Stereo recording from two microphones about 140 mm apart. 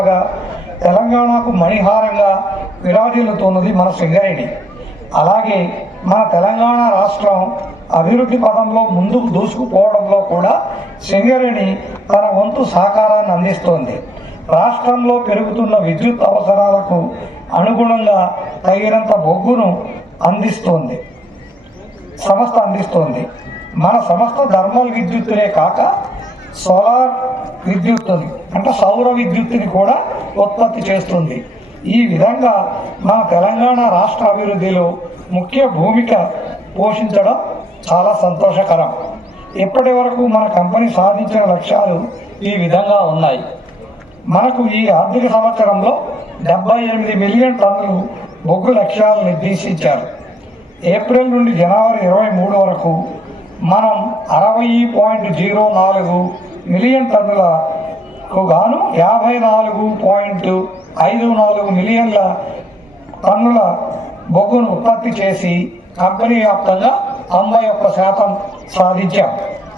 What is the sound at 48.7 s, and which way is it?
A man's voice, 40° left (ahead or behind).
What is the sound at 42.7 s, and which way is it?
A man's voice, 45° left (ahead or behind).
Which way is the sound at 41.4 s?
45° left (ahead or behind).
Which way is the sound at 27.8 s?
35° left (ahead or behind).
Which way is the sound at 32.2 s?
45° left (ahead or behind).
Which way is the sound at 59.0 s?
45° left (ahead or behind).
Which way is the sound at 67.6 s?
40° left (ahead or behind).